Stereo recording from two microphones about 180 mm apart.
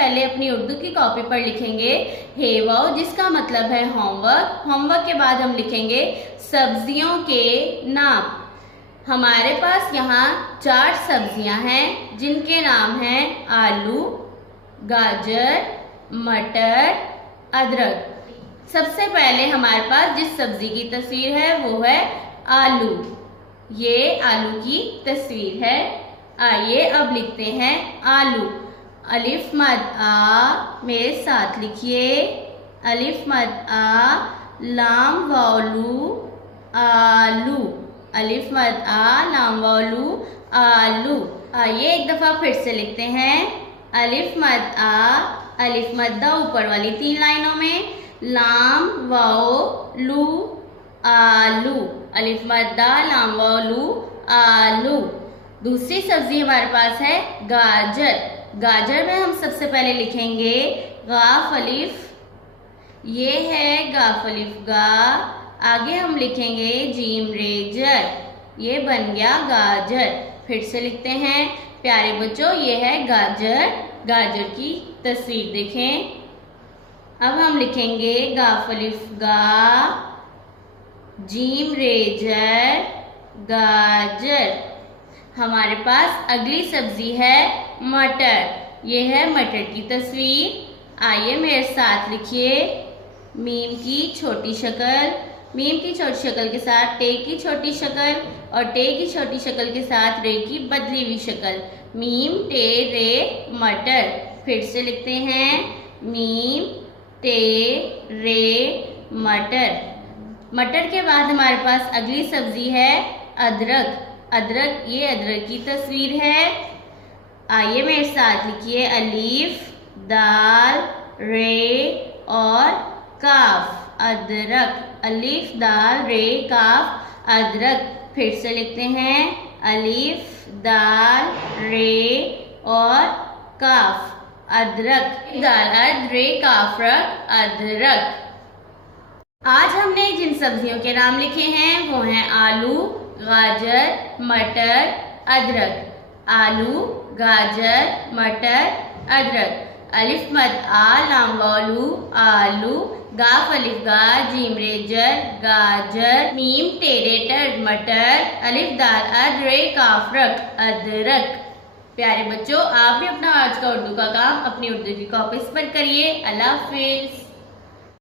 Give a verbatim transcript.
पहले अपनी उर्दू की कॉपी पर लिखेंगे हे वाव, जिसका मतलब है होमवर्क। होमवर्क के बाद हम लिखेंगे सब्जियों के नाम। हमारे पास यहाँ चार सब्जियाँ हैं जिनके नाम हैं आलू, गाजर, मटर, अदरक। सबसे पहले हमारे पास जिस सब्जी की तस्वीर है वो है आलू। ये आलू की तस्वीर है। आइए अब लिखते हैं आलू। अलिफ मद आ, मेरे साथ लिखिए, अलिफ मद आ, लाम वालू, आलू। अलिफ मद आ, लाम वालू, आलू। आइए एक दफ़ा फिर से लिखते हैं, अलिफ मद आ, अलिफ मद्दा ऊपर वाली तीन लाइनों में, लाम वाओ लू, आलू। अलिफ मद्दा, लाम वाओ लू, आलू। दूसरी सब्जी हमारे पास है गाजर। गाजर में हम सबसे पहले लिखेंगे गाफ अलिफ, ये है गाफ अलिफ गा। आगे हम लिखेंगे जीम रेजर, ये बन गया गाजर। फिर से लिखते हैं प्यारे बच्चों, ये है गाजर। गाजर की तस्वीर देखें। अब हम लिखेंगे गाफ अलिफ गा, जीम रेजर, गाजर। हमारे पास अगली सब्जी है मटर। ये है मटर की तस्वीर। आइए मेरे साथ लिखिए, मीम की छोटी शक्ल, मीम की छोटी शक्ल के साथ टे की छोटी शक्ल और टे की छोटी शक्ल के साथ रे की बदली हुई शक्ल। मीम टे रे मटर। फिर से लिखते हैं मीम टे रे मटर। मटर के बाद हमारे पास अगली सब्जी है अदरक। अदरक, ये अदरक की तस्वीर है। आइए मेरे साथ लिखिए, अलीफ, दाल, रे और काफ, अदरक। अलीफ, दाल, रे, काफ, अदरक। फिर से लिखते हैं अलीफ, दाल, रे और काफ, अदरक। दाल अद, रे, काफ, रक, अदरक। आज हमने जिन सब्जियों के नाम लिखे हैं वो हैं आलू, गाजर, मटर, अदरक। आलू, गाजर, मटर, अदरक। अलिफ मद आ, लाम वालू, आलू। गाफ अलिफ गा, जीम रेजर, गाजर। मीम टेरे टर, मटर। अलिफ दाल अद, रे काफ रक, अदरक। प्यारे बच्चों, आप भी अपना आज का उर्दू का काम अपनी उर्दू की कॉपीज पर करिए। अल्लाह हाफिज।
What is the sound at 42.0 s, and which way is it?
A woman's voice, 60° left (ahead or behind).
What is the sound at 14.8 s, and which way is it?
A woman's voice, 60° left (ahead or behind).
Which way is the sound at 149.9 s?
65° left (ahead or behind).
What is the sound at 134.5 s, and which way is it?
A woman's voice, 60° left (ahead or behind).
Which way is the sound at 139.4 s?
65° left (ahead or behind).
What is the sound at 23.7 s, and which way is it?
A woman's voice, 60° left (ahead or behind).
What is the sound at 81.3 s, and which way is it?
A woman's voice, 55° left (ahead or behind).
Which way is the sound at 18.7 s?
65° left (ahead or behind).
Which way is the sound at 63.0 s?
60° left (ahead or behind).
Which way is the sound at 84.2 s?
60° left (ahead or behind).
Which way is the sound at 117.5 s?
60° left (ahead or behind).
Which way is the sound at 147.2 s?
65° left (ahead or behind).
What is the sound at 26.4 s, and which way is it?
A woman's voice, 60° left (ahead or behind).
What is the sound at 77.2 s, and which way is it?
A woman's voice, 60° left (ahead or behind).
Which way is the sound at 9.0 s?
60° left (ahead or behind).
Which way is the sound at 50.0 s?
60° left (ahead or behind).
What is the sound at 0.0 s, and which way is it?
A woman's voice, 60° left (ahead or behind).